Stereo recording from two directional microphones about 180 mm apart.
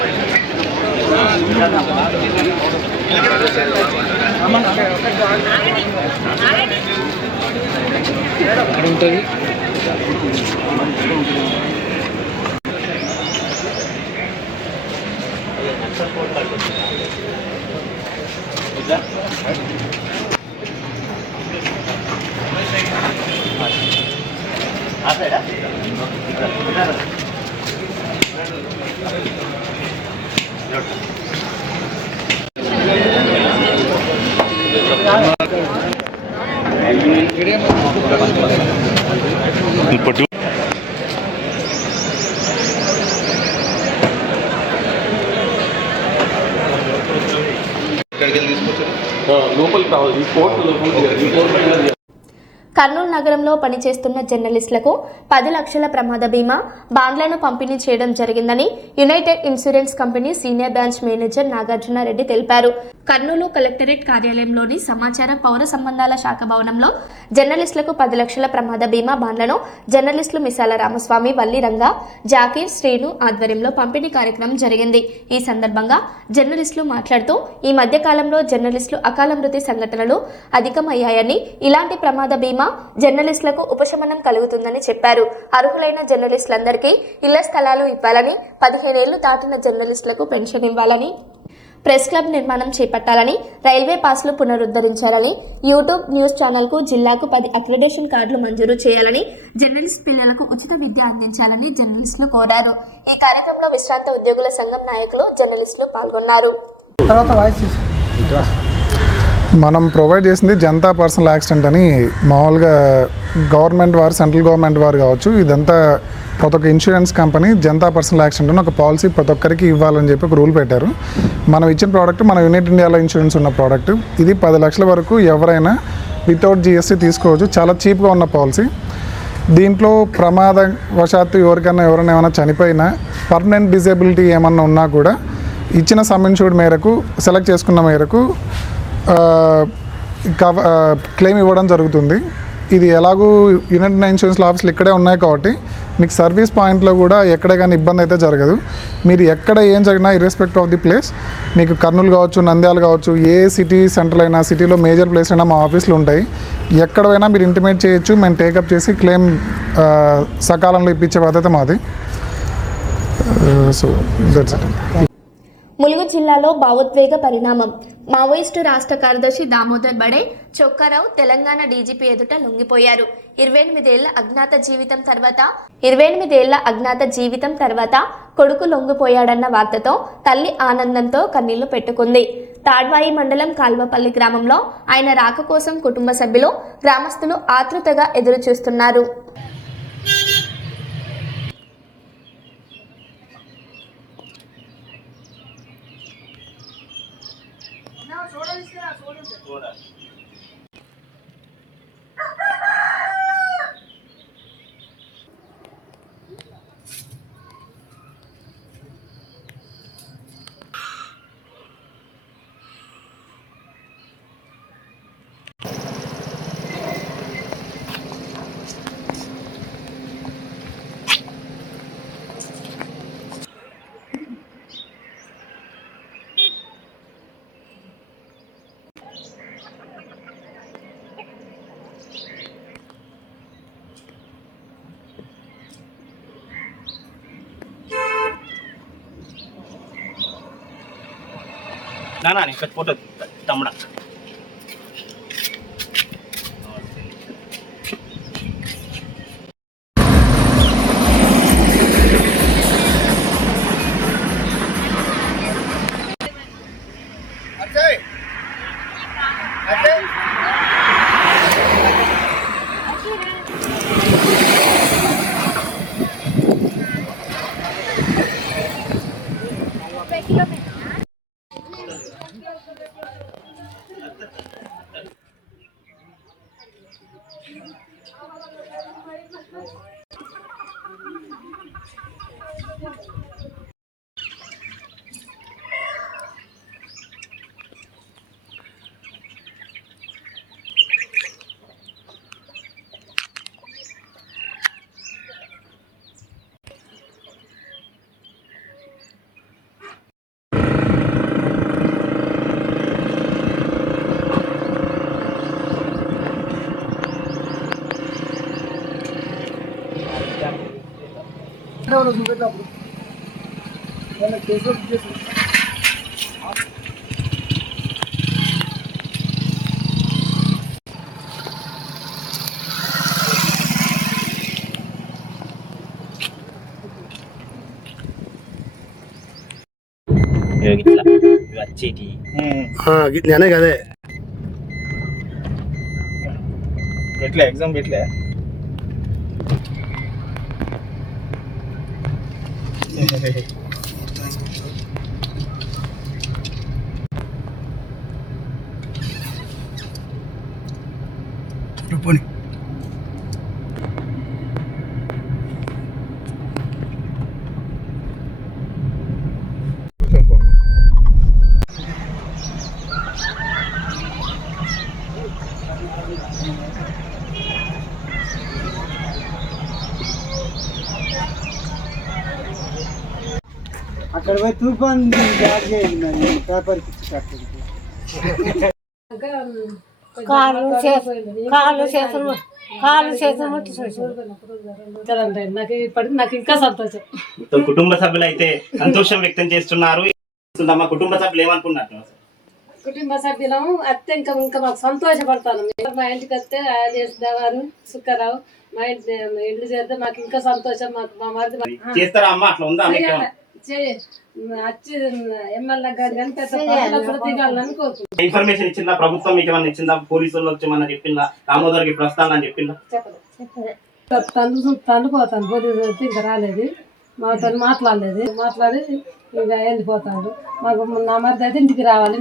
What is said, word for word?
ఉంటుంది ఇప్పుడు కర్నూలు నగరంలో పనిచేస్తున్న జర్నలిస్టులకు పది లక్షల ప్రమాద బీమా బాండ్లను పంపిణీ చేయడం జరిగిందని United insurance company senior branch manager Nagarjuna Reddy తెలిపారు. కర్నూలు కలెక్టరేట్ కార్యాలయంలోని సమాచార పౌర సంబంధాల శాఖ భవనంలో జర్నలిస్టులకు పది లక్షల ప్రమాద బీమా బాండ్లను జర్నలిస్టులు మిసాల రామస్వామి, వల్లిరంగ, జాకీర్, శ్రీను ఆధ్వర్యంలో పంపిణీ కార్యక్రమం జరిగింది. ఈ సందర్భంగా జర్నలిస్టులు మాట్లాడుతూ ఈ మధ్య కాలంలో జర్నలిస్టులు అకాల మృతి సంఘటనలు అధికమయ్యాయని, ఇలాంటి ప్రమాద బీమా జర్నలిస్టులకు ఉపశమనం కలుగుతుందని చెప్పారు. అర్హులైన జర్నలిస్టులందరికీ ఇళ్ల స్థలాలు ఇవ్వాలని, పదిహేనేళ్లు దాటిన జర్నలిస్టులకు పెన్షన్ ఇవ్వాలని, ప్రెస్ క్లబ్ నిర్మాణం చేపట్టాలని, రైల్వే పాస్లు పునరుద్ధరించాలని, యూట్యూబ్ న్యూస్ ఛానల్కు జిల్లాకు పది అక్రిడేషన్ కార్డులు మంజూరు చేయాలని, జర్నలిస్ట్ పిల్లలకు ఉచిత విద్య అందించాలని జర్నలిస్టులు కోరారు. ఈ కార్యక్రమంలో విశ్రాంత ఉద్యోగుల సంఘం నాయకులు, జర్నలిస్టులు పాల్గొన్నారు. మనం ప్రొవైడ్ చేసింది జనతా పర్సనల్ యాక్సిడెంట్ అని, మామూలుగా గవర్నమెంట్ వారు, సెంట్రల్ గవర్నమెంట్ వారు కావచ్చు, ఇదంతా ప్రతి ఒక్క insurance company Janata personal accident అని ఒక పాలసీ ప్రతి ఒక్కరికి ఇవ్వాలని చెప్పి ఒక రూల్ పెట్టారు. మనం ఇచ్చిన ప్రోడక్ట్ మన యూనిట్ ఇండియాలో ఇన్సూరెన్స్ ఉన్న ప్రోడక్ట్. ఇది పది లక్షల వరకు ఎవరైనా వితౌట్ జిఎస్టీ తీసుకోవచ్చు. చాలా చీప్గా ఉన్న పాలసీ. దీంట్లో ప్రమాదవశాత్తు ఎవరికైనా ఎవరైనా ఏమైనా చనిపోయినా, పర్మనెంట్ డిజేబిలిటీ ఏమన్నా ఉన్నా కూడా ఇచ్చిన సమ్ ఇన్సూర్డ్ మేరకు, సెలెక్ట్ చేసుకున్న మేరకు కవ క్లెయిమ్ ఇవ్వడం జరుగుతుంది. ఇది ఎలాగూ యూనిట్ ఇన్సూరెన్స్ ఆఫీసులు ఇక్కడే ఉన్నాయి కాబట్టి మీకు సర్వీస్ పాయింట్లో కూడా ఎక్కడే కానీ ఇబ్బంది అయితే జరగదు. మీరు ఎక్కడ ఏం జరిగినా ఇర్రెస్పెక్ట్ ఆఫ్ ది ప్లేస్, మీకు కర్నూలు కావచ్చు, నంద్యాల కావచ్చు, ఏ సిటీ సెంటర్ అయినా, సిటీలో మేజర్ ప్లేస్ అయినా మా ఆఫీసులు ఉంటాయి. ఎక్కడైనా మీరు ఇంటిమేట్ చేయొచ్చు. మేము టేకప్ చేసి క్లెయిమ్ సకాలంలో ఇప్పించే బాధ్యత మాది. So that's it. ములుగు జిల్లాలో భావోద్వేగ పరిణామం. మావోయిస్టు రాష్ట్ర కార్యదర్శి దామోదర్ బడే చొక్కారావు తెలంగాణ డీజీపీ ఎదుట లొంగిపోయారు. ఇరవై ఎనిమిదేళ్ల అజ్ఞాత జీవితం తర్వాత ఇరవై ఎనిమిదేళ్ల అజ్ఞాత జీవితం తర్వాత కొడుకు లొంగిపోయాడన్న వార్తతో తల్లి ఆనందంతో కన్నీళ్లు పెట్టుకుంది. తాడ్వాయి మండలం కాల్వపల్లి గ్రామంలో ఆయన రాక కోసం కుటుంబ సభ్యులు, గ్రామస్తులు ఆతృతగా ఎదురు చూస్తున్నారు. ना ना नहीं फोटो तमड़ा अजय अजय వచ్చేటి నేనే కదే ఎట్లా ఎగ్జామ్ ఎట్లా పోనీ అక్కడ పోయి తుఫాన్ బ్యాగ్ చేయండి మరి పేపర్ కాళ్ళు కాళ్ళు చేతులు కాళ్ళు చేతులు ముట్టి నాకు ఇప్పటికి నాకు ఇంకా సంతోషం. కుటుంబ సభ్యులు అయితే సంతోషం వ్యక్తం చేస్తున్నారు. మా కుటుంబ సభ్యులు ఏమనుకున్నారు? కుటుంబ సభ్యులము అత్తే ఇంకా ఇంకా మాకు సంతోషపడతాను. మా ఇంటికి వస్తే గారు సుక్కారావు మా ఇంటి ఇల్లు చేస్తే మాకు ఇంకా సంతోషం. మాకు మా మరిది చేస్తారా అమ్మ? అట్లా ఉందా? ఇన్ఫర్మేషన్ ఇచ్చిందా ప్రభుత్వం? మీకు ఏమన్నా ఇచ్చిందా? పోలీసులు వచ్చి మన చెప్పిందా రామోదర్కి ప్రస్తావన అని చెప్పిందా? తండ్రి తండ్రి పోతాను పోలీసు ఇంకా రాలేదు, మాతో మాట్లాడలేదు. మాట్లాడి ఇక వెళ్ళిపోతాడు. మాకు నా మరిది అయితే ఇంటికి రావాలి.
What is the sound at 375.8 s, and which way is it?
Speech, 50° right (ahead or behind).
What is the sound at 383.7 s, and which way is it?
Speech, 5° right (ahead or behind).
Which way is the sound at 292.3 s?
5° left (ahead or behind).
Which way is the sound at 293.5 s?
5° right (ahead or behind).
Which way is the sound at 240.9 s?
10° left (ahead or behind).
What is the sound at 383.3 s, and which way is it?
A woman's voice, 10° left (ahead or behind).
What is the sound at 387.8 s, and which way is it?
Speech, 20° left (ahead or behind).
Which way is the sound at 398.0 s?
40° left (ahead or behind).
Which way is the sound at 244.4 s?
50° left (ahead or behind).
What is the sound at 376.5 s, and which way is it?
A woman's voice, 35° left (ahead or behind).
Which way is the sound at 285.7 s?
50° right (ahead or behind).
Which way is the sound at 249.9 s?
10° right (ahead or behind).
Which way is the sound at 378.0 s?
45° left (ahead or behind).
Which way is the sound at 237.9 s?
30° left (ahead or behind).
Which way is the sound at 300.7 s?
10° right (ahead or behind).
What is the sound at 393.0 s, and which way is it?
A woman's voice, 40° left (ahead or behind).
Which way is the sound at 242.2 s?
25° left (ahead or behind).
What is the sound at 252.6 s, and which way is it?
Music, 25° right (ahead or behind).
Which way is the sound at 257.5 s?
80° left.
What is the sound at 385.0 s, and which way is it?
Speech, 30° left (ahead or behind).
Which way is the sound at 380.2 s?
5° right (ahead or behind).